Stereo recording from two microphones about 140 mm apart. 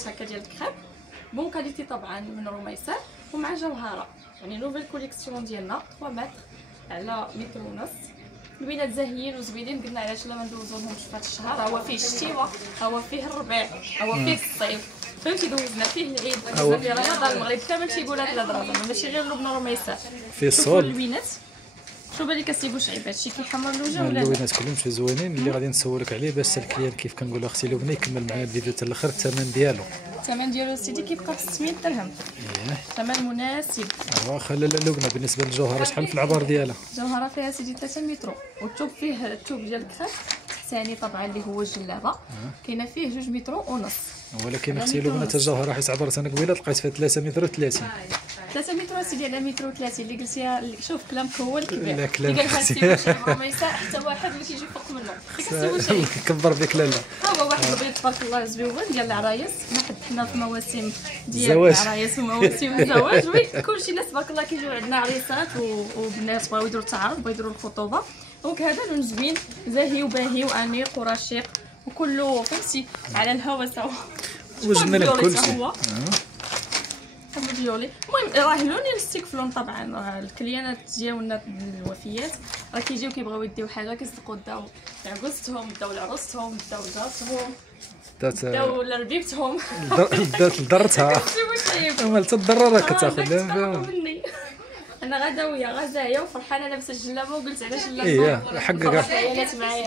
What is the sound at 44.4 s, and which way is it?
Speech, 5° left (ahead or behind).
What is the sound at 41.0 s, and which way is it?
Speech, 25° left (ahead or behind).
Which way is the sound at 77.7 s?
15° left (ahead or behind).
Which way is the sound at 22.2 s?
10° left (ahead or behind).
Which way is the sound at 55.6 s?
5° right (ahead or behind).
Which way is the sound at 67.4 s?
20° left (ahead or behind).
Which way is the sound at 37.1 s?
20° left (ahead or behind).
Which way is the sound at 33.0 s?
10° left (ahead or behind).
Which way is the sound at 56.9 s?
40° left (ahead or behind).